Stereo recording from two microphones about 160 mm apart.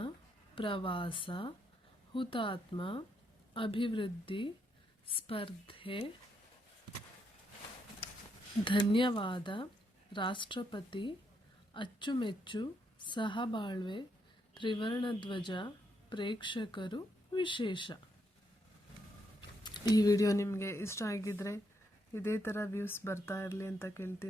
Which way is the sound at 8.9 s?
30° left (ahead or behind).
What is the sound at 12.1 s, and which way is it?
Speech, 30° left (ahead or behind).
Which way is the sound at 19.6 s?
25° left (ahead or behind).